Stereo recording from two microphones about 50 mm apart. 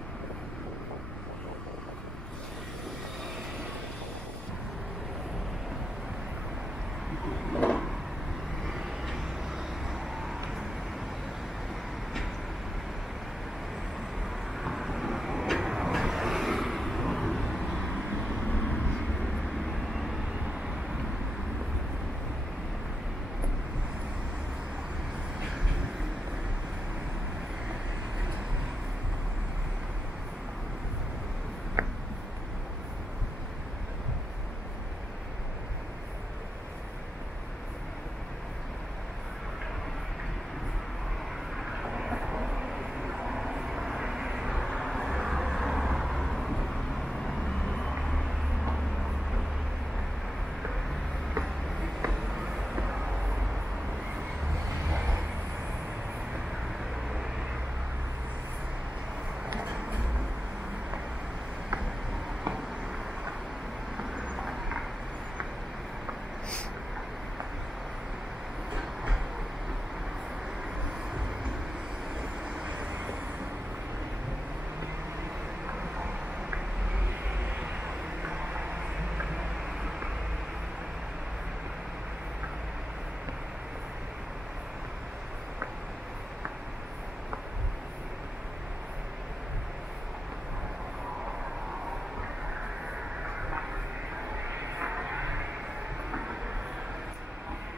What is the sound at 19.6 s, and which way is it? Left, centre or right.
Vehicle, centre.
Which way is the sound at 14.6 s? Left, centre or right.
Centre.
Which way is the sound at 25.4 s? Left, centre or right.
Centre.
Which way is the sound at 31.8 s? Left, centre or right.
Right.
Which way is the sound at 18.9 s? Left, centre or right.
Centre.